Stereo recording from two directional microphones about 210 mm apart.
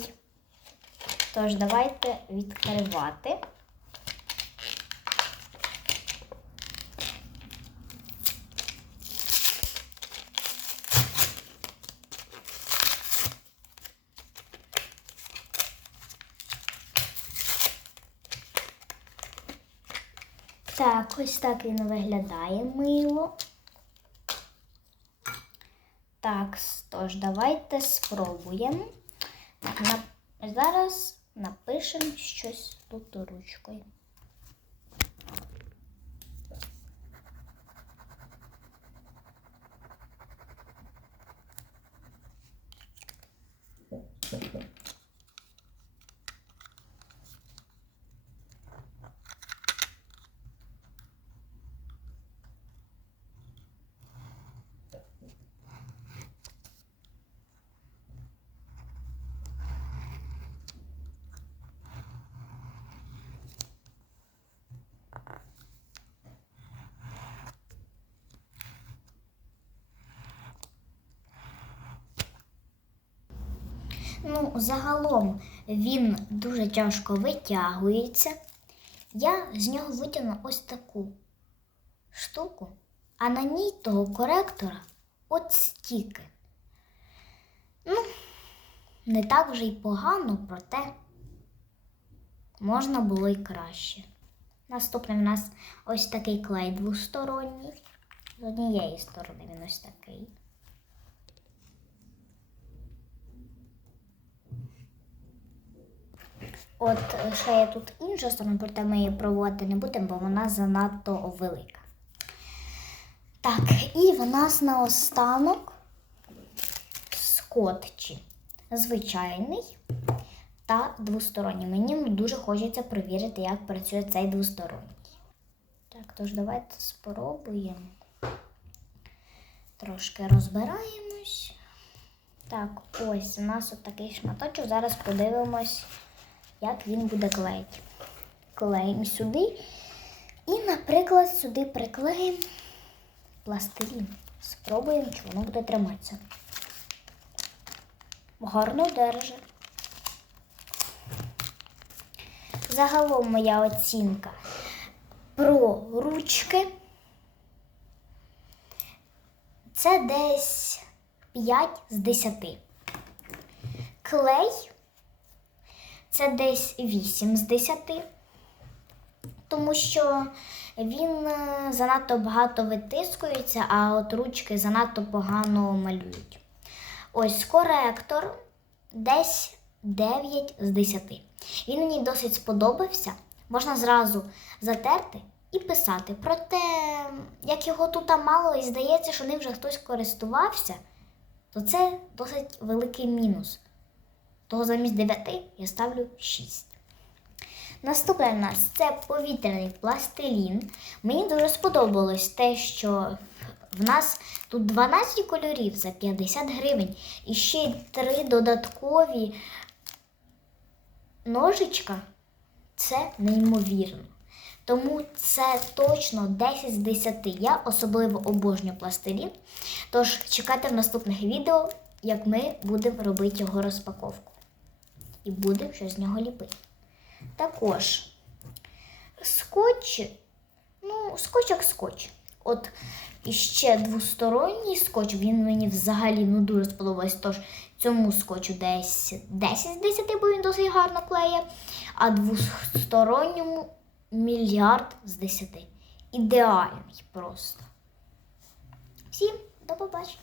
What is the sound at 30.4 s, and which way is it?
A woman's voice, 5° right (ahead or behind).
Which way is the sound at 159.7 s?
10° right (ahead or behind).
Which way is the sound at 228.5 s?
10° right (ahead or behind).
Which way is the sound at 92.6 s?
5° right (ahead or behind).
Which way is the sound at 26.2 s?
5° right (ahead or behind).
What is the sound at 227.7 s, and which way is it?
A woman's voice, 10° right (ahead or behind).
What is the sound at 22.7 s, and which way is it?
Speech, 10° right (ahead or behind).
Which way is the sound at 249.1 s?
5° right (ahead or behind).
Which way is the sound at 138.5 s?
15° right (ahead or behind).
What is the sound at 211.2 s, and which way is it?
A child's voice, 10° right (ahead or behind).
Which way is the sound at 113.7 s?
15° right (ahead or behind).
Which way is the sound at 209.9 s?
5° left (ahead or behind).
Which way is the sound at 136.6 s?
10° right (ahead or behind).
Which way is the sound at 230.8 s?
10° right (ahead or behind).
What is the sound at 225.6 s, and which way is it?
A woman's voice, 5° right (ahead or behind).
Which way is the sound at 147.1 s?
20° right (ahead or behind).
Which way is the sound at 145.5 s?
10° right (ahead or behind).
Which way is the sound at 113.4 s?
10° right (ahead or behind).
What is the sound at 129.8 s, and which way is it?
A child's voice, centre (ahead or behind).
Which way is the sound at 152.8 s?
10° right (ahead or behind).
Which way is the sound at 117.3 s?
10° right (ahead or behind).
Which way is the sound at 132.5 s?
5° right (ahead or behind).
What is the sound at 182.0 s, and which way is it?
A woman's voice, 5° right (ahead or behind).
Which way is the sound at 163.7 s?
10° right (ahead or behind).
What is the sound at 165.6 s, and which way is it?
A woman's voice, 5° right (ahead or behind).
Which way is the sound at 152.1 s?
10° right (ahead or behind).